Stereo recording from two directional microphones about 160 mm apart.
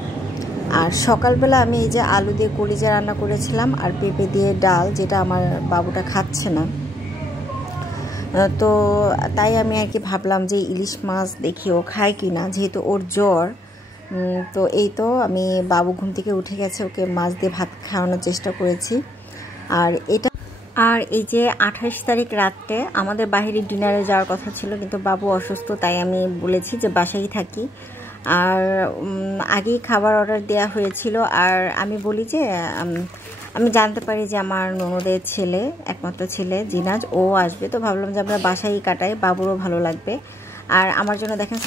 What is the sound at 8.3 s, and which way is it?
A woman's voice, 20° left (ahead or behind).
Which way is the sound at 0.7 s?
20° left (ahead or behind).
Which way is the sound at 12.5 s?
20° left (ahead or behind).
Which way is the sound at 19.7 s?
20° left (ahead or behind).